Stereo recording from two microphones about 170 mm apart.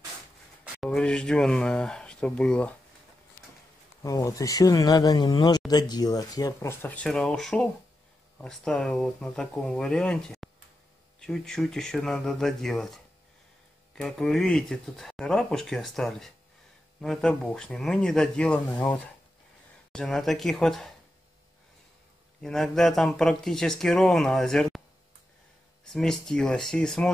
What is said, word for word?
поврежденное, что было. Вот, еще надо немножко доделать. Я просто вчера ушел, оставил вот на таком варианте. Чуть-чуть еще надо доделать. Как вы видите, тут рапушки остались. Но это бог с ним. Мы не доделаны. Вот на таких вот иногда там практически ровно, а зерно сместилось. И смотрим.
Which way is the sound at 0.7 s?
5° left (ahead or behind).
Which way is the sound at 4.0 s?
20° left (ahead or behind).